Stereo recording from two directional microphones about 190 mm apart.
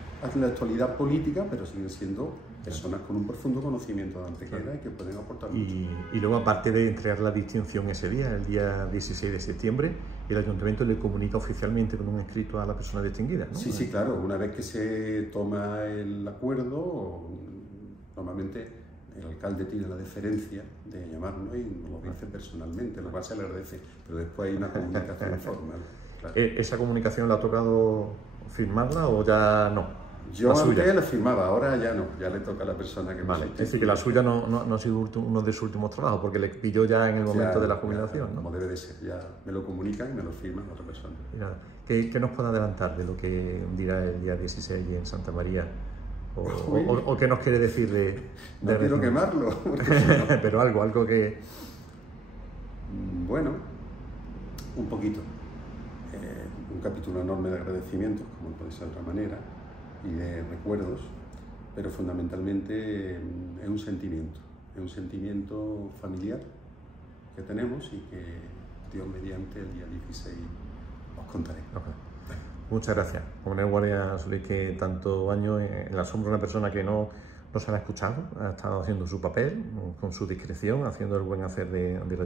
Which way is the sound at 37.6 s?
15° right (ahead or behind).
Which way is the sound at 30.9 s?
5° left (ahead or behind).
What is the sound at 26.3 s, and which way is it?
Speech, 15° right (ahead or behind).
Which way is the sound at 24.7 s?
15° right (ahead or behind).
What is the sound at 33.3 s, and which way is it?
Speech, 15° right (ahead or behind).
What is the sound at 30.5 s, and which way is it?
Speech, 15° right (ahead or behind).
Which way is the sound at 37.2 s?
5° left (ahead or behind).